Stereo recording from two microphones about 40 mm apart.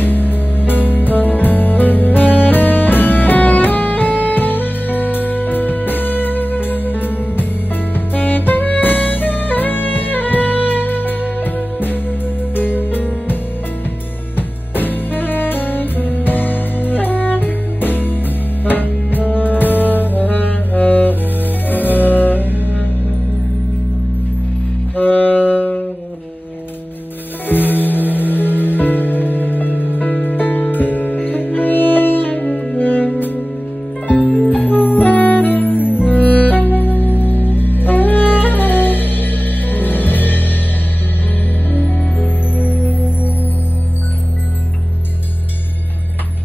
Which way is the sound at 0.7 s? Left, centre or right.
Left.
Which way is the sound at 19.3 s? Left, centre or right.
Left.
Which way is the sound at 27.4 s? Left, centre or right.
Left.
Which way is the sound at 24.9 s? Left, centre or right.
Left.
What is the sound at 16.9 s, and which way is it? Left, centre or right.
Music, left.